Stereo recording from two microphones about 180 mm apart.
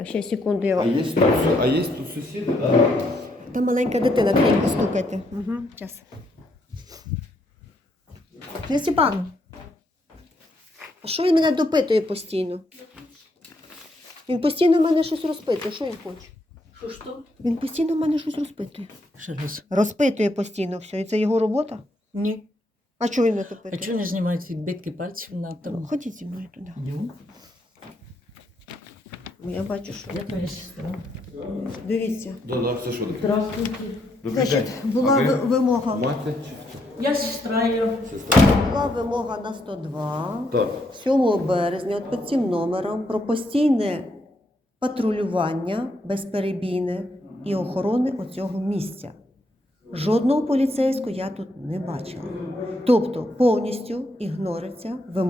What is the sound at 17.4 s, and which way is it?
A woman's voice, 30° right (ahead or behind).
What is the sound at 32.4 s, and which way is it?
Speech, 55° right (ahead or behind).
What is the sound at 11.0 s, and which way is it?
Speech, 35° right (ahead or behind).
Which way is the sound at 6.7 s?
20° right (ahead or behind).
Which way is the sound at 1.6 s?
60° right (ahead or behind).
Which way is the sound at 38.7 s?
25° right (ahead or behind).